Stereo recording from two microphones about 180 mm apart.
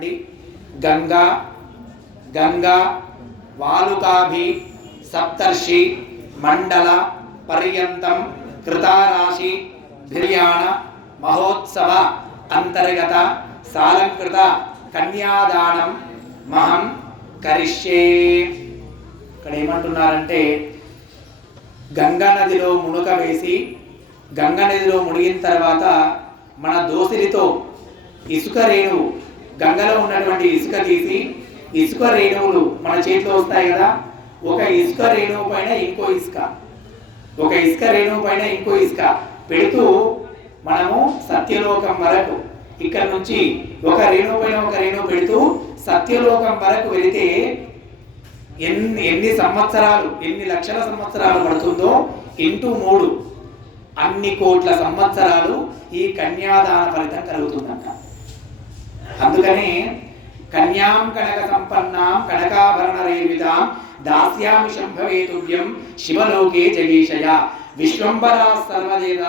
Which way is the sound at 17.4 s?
20° right (ahead or behind).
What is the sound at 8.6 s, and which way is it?
Speech, 20° right (ahead or behind).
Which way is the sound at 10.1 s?
20° right (ahead or behind).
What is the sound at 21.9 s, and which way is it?
A man's voice, 20° right (ahead or behind).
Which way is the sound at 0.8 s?
20° right (ahead or behind).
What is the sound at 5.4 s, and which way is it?
A man's voice, 20° right (ahead or behind).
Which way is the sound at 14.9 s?
20° right (ahead or behind).